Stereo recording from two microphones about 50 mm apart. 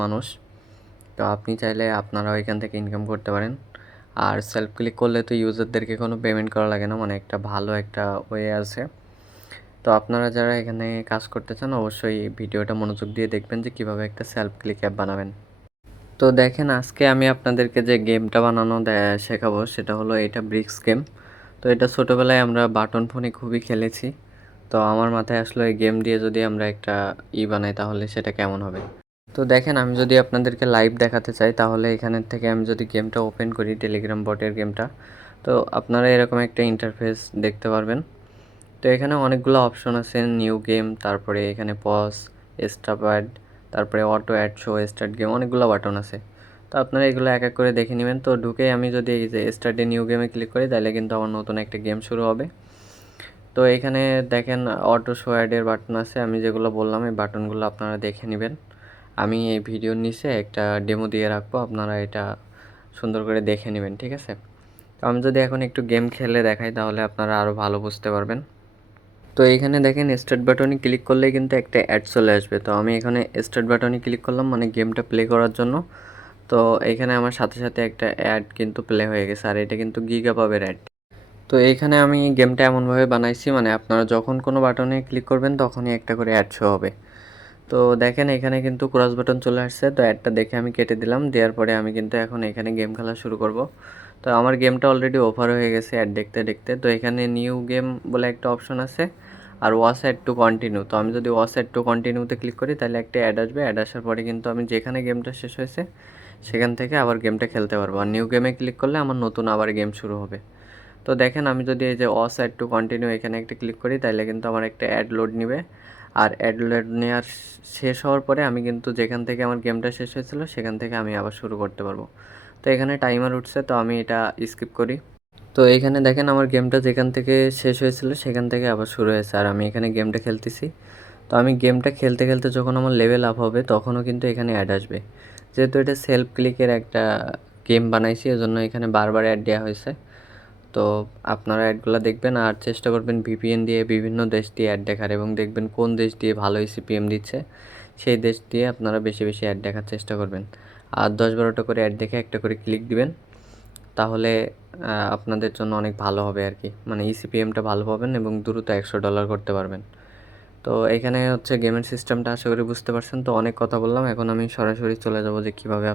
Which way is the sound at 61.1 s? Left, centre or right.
Right.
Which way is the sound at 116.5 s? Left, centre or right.
Right.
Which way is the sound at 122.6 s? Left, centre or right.
Right.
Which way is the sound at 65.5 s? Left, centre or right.
Right.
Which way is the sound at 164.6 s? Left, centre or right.
Right.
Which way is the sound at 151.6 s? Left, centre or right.
Right.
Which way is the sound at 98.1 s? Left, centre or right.
Right.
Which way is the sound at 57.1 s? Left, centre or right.
Right.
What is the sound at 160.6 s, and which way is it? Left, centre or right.
Speech, right.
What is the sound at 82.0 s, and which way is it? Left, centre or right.
Speech, right.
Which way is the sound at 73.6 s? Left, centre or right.
Right.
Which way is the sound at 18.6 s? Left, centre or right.
Right.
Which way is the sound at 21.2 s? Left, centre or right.
Right.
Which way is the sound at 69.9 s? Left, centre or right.
Right.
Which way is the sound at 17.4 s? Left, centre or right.
Right.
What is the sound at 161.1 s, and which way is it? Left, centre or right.
Speech, right.